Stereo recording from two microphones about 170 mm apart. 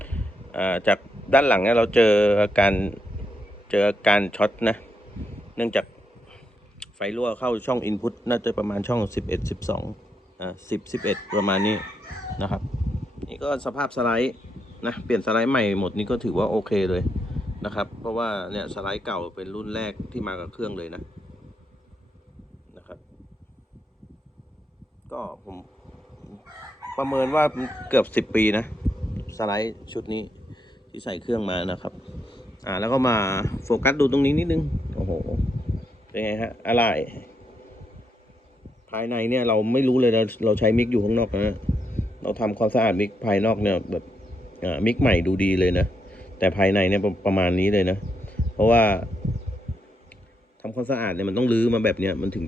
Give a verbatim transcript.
จากด้านหลังเนี่ยเราเจออาการเจออาการช็อตนะเนื่องจากไฟรั่วเข้าช่อง Input น่าจะประมาณช่องสิบเอ็ด สิบสองอ่าสิบ สิบเอ็ดประมาณนี้นะครับนี่ก็สภาพสไลด์นะเปลี่ยนสไลด์ใหม่หมดนี่ก็ถือว่าโอเคเลยนะครับเพราะว่าเนี่ยสไลด์เก่าเป็นรุ่นแรกที่มากับเครื่องเลยนะนะครับก็ผมประเมินว่าเกือบสิบปีนะสไลด์ชุดนี้ที่ใส่เครื่องมานะครับอ่าแล้วก็มาโฟกัสดูตรงนี้นิดนึงโอ้โหเป็นไงฮะอะไรภายในเนี่ยเราไม่รู้เลยเราเราใช้มิกอยู่ข้างนอกนะเราทำความสะอาดมิกภายนอกเนี่ยแบบอ่ามิกใหม่ดูดีเลยนะแต่ภายในเนี่ยประมาณนี้เลยนะเพราะว่าทำความสะอาดเนี่ยมันต้องรื้อมาแบบเนี้ยมันถึง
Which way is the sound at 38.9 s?
10° left (ahead or behind).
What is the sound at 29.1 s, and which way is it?
Speech, 15° left (ahead or behind).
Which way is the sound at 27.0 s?
15° left (ahead or behind).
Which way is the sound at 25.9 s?
Centre (ahead or behind).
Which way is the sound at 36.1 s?
10° left (ahead or behind).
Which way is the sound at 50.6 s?
10° left (ahead or behind).